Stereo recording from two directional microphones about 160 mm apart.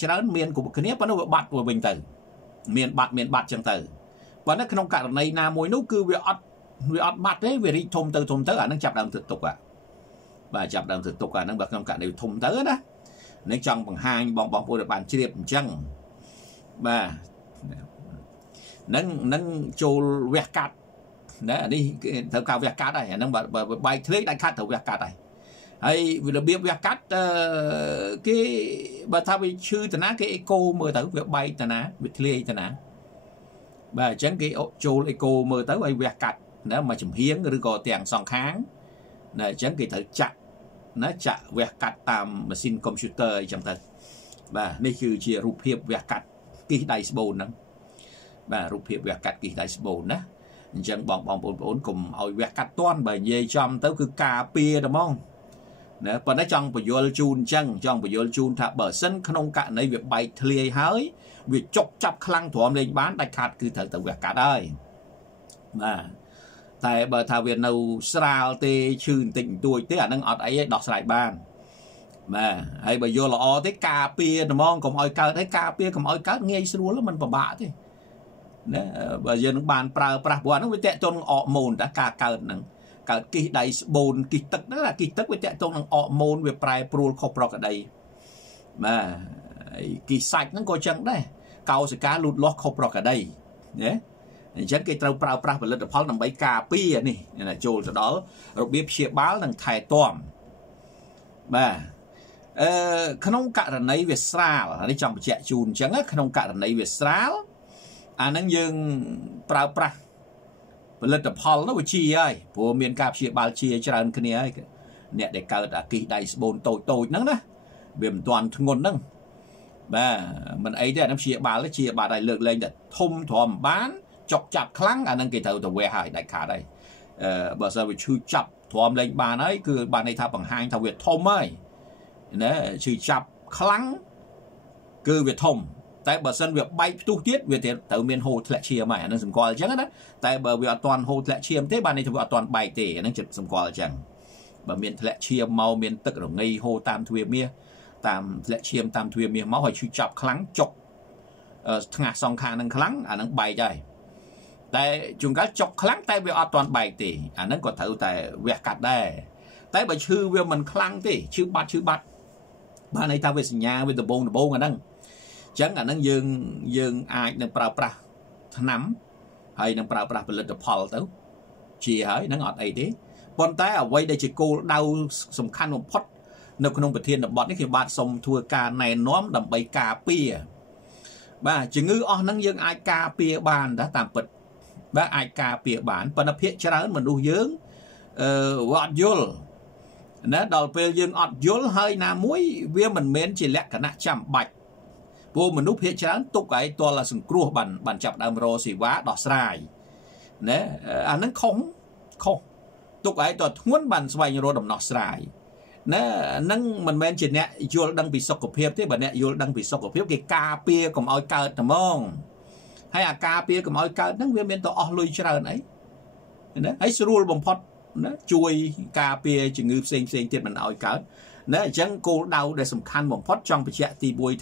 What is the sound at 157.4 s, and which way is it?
Speech, 25° left (ahead or behind).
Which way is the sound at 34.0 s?
30° left (ahead or behind).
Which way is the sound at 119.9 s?
30° left (ahead or behind).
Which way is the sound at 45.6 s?
25° left (ahead or behind).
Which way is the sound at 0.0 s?
25° left (ahead or behind).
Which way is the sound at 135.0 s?
25° left (ahead or behind).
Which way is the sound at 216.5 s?
30° left (ahead or behind).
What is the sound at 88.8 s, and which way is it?
Speech, 25° left (ahead or behind).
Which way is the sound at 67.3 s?
25° left (ahead or behind).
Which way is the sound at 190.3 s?
30° left (ahead or behind).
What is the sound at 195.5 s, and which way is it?
A man's voice, 25° left (ahead or behind).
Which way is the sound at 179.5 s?
25° left (ahead or behind).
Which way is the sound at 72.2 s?
25° left (ahead or behind).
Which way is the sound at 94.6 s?
25° left (ahead or behind).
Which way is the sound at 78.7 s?
25° left (ahead or behind).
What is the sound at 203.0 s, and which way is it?
Speech, 30° left (ahead or behind).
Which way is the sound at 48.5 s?
25° left (ahead or behind).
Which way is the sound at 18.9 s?
25° left (ahead or behind).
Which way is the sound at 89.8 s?
25° left (ahead or behind).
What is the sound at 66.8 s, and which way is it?
Speech, 25° left (ahead or behind).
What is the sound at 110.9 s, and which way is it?
Speech, 25° left (ahead or behind).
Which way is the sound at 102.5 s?
25° left (ahead or behind).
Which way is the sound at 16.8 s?
20° left (ahead or behind).